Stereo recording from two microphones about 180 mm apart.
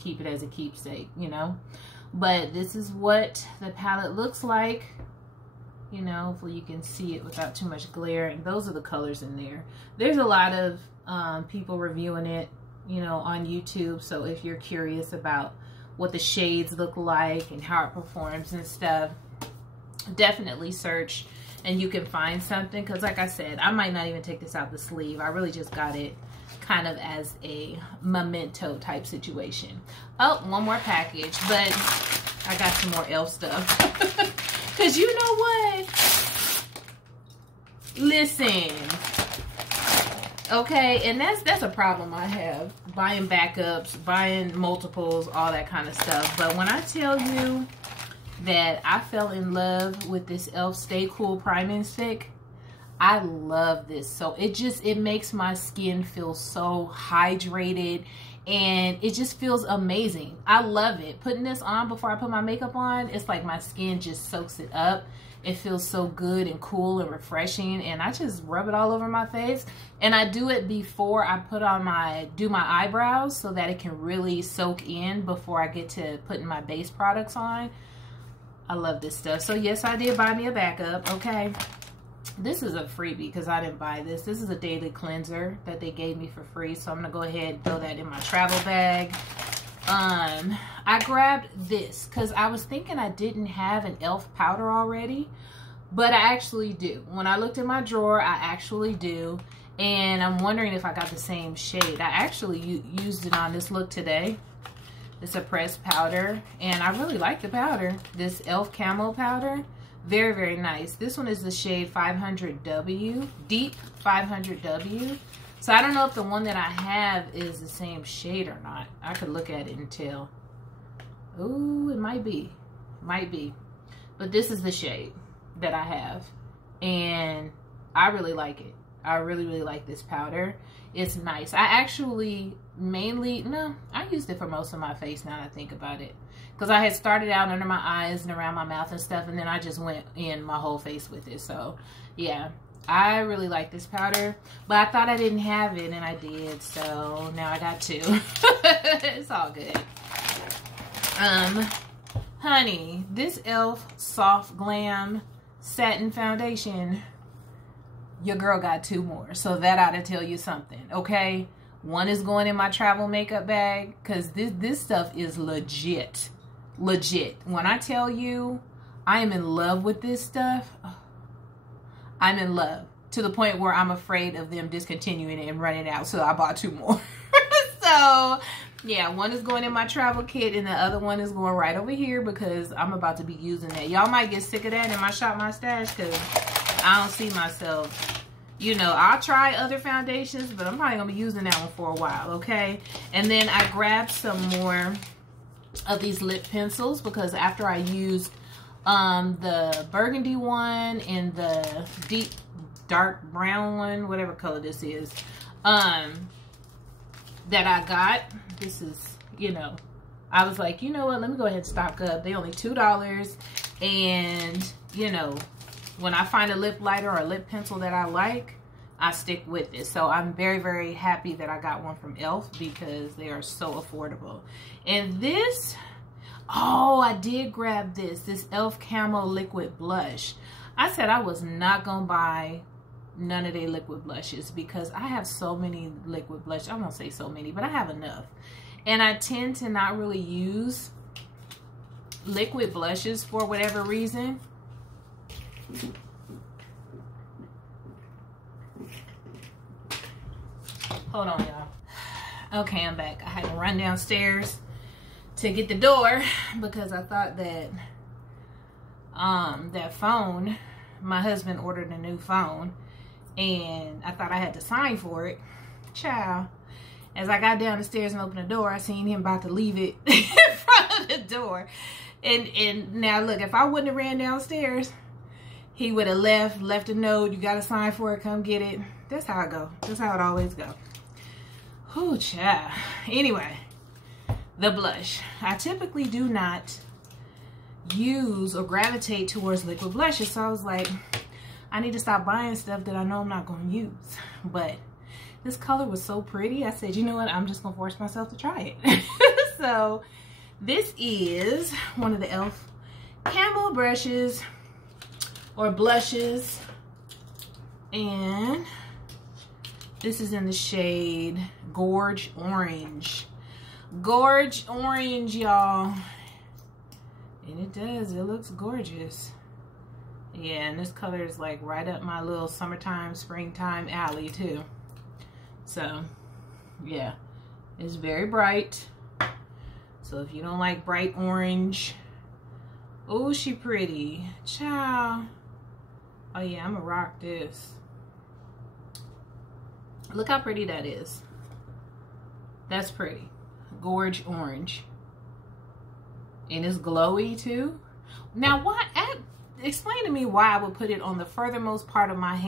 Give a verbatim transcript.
keep it as a keepsake, you know. But this is what the palette looks like. You know, hopefully you can see it without too much glare. And those are the colors in there. There's a lot of um, people reviewing it, you know, on YouTube. So if you're curious about what the shades look like and how it performs and stuff, definitely search and you can find something. Because like I said, I might not even take this out the sleeve. I really just got it kind of as a memento type situation. Oh, one more package, but I got some more E L F stuff. Because you know what? Listen. Okay, and that's that's a problem I have. Buying backups, buying multiples, all that kind of stuff. But when I tell you that I fell in love with this E L F Stay Cool Priming Stick, I love this. So it just, it makes my skin feel so hydrated and it just feels amazing. I love it. Putting this on before I put my makeup on, it's like my skin just soaks it up. It feels so good and cool and refreshing, and I just rub it all over my face. And I do it before I put on my, do my eyebrows so that it can really soak in before I get to putting my base products on. I love this stuff. So yes, I did buy me a backup, okay? This is a freebie because I didn't buy this. This is a daily cleanser that they gave me for free. So I'm going to go ahead and throw that in my travel bag. Um, I grabbed this because I was thinking I didn't have an E L F powder already. But I actually do. When I looked in my drawer, I actually do. And I'm wondering if I got the same shade. I actually used it on this look today. It's a pressed powder. And I really like the powder. This E L F Camo powder. Very, very nice. This one is the shade five hundred W. Deep five hundred W. So I don't know if the one that I have is the same shade or not. I could look at it and tell. Ooh, it might be. Might be. But this is the shade that I have. And I really like it. I really, really like this powder. It's nice. I actually mainly, no, I used it for most of my face now that I think about it. Because I had started out under my eyes and around my mouth and stuff, and then I just went in my whole face with it. So, yeah, I really like this powder. But I thought I didn't have it, and I did. So, now I got two. It's all good. Um, honey, this E L F Soft Glam Satin Foundation, your girl got two more. So, that ought to tell you something, okay? One is going in my travel makeup bag because this, this stuff is legit. Legit. When I tell you I am in love with this stuff, I'm in love to the point where I'm afraid of them discontinuing it and running out. So I bought two more. So yeah, one is going in my travel kit and the other one is going right over here because I'm about to be using that. Y'all might get sick of that in my Shop My Stash because I don't see myself. You know, I'll try other foundations, but I'm probably going to be using that one for a while, okay? And then I grabbed some more of these lip pencils, because after I used um, the burgundy one and the deep dark brown one, whatever color this is, um, that I got, this is, you know, I was like, you know what, let me go ahead and stock up. They only two dollars, and, you know, when I find a lip liner or a lip pencil that I like, I stick with it. So I'm very, very happy that I got one from e l f because they are so affordable. And this, oh, I did grab this, this e l f Camo Liquid Blush. I said I was not going to buy none of their liquid blushes because I have so many liquid blushes. I won't say so many, but I have enough. And I tend to not really use liquid blushes for whatever reason. Hold on, y'all. Okay, I'm back. I had to run downstairs to get the door because I thought that um, that phone, my husband ordered a new phone, and I thought I had to sign for it. Child. As I got down the stairs and opened the door, I seen him about to leave it in front of the door. And, and now, look, if I wouldn't have ran downstairs, he would have left, left a note. You got to sign for it. Come get it. That's how I go. That's how it always go. Oh, child. Anyway, the blush. I typically do not use or gravitate towards liquid blushes. So I was like, I need to stop buying stuff that I know I'm not going to use. But this color was so pretty. I said, you know what? I'm just going to force myself to try it. So this is one of the e l f Camo brushes or blushes. And this is in the shade Gorge Orange. Gorge Orange, y'all. And it does. It looks gorgeous. Yeah, and this color is like right up my little summertime, springtime alley too. So, yeah. It's very bright. So if you don't like bright orange. Oh, she pretty. Ciao. Oh yeah, I'm gonna rock this. Look how pretty that is. That's pretty. Gorge Orange. And it's glowy too. Now, why? Explain to me why I would put it on the furthermost part of my hand.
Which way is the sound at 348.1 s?
Centre (ahead or behind).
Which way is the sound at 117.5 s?
Centre (ahead or behind).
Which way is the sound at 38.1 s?
Centre (ahead or behind).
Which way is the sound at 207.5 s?
Centre (ahead or behind).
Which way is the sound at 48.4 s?
Centre (ahead or behind).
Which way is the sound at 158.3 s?
Centre (ahead or behind).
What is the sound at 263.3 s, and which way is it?
A woman's voice, centre (ahead or behind).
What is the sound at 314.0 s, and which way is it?
Speech, centre (ahead or behind).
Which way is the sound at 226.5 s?
Centre (ahead or behind).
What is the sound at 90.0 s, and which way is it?
Speech, centre (ahead or behind).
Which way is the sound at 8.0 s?
10° right (ahead or behind).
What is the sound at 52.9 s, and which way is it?
A woman's voice, centre (ahead or behind).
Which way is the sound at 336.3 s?
Centre (ahead or behind).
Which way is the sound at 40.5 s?
Centre (ahead or behind).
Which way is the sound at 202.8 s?
Centre (ahead or behind).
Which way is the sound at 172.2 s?
Centre (ahead or behind).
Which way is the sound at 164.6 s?
Centre (ahead or behind).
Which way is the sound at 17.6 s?
Centre (ahead or behind).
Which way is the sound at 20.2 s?
Centre (ahead or behind).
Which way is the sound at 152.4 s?
Centre (ahead or behind).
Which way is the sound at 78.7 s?
Centre (ahead or behind).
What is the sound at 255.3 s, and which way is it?
A woman's voice, centre (ahead or behind).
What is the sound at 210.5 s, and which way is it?
A woman's voice, centre (ahead or behind).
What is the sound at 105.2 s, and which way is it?
Speech, centre (ahead or behind).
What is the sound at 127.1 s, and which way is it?
A woman's voice, 10° right (ahead or behind).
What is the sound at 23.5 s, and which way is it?
Speech, centre (ahead or behind).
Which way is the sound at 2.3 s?
15° right (ahead or behind).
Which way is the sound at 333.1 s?
Centre (ahead or behind).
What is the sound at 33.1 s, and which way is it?
Speech, 5° right (ahead or behind).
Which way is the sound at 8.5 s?
20° right (ahead or behind).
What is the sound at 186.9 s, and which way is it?
A woman's voice, centre (ahead or behind).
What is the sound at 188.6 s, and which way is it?
A woman's voice, centre (ahead or behind).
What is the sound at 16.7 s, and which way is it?
A woman's voice, 15° right (ahead or behind).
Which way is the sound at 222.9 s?
Centre (ahead or behind).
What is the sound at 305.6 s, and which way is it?
Speech, centre (ahead or behind).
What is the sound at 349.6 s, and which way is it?
A woman's voice, centre (ahead or behind).